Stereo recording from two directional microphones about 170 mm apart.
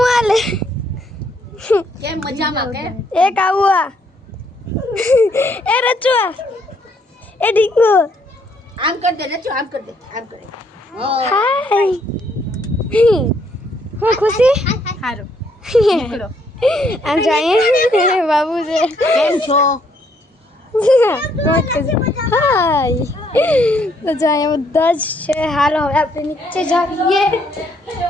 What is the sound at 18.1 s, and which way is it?
A woman's voice, 5° right (ahead or behind).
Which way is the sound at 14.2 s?
5° right (ahead or behind).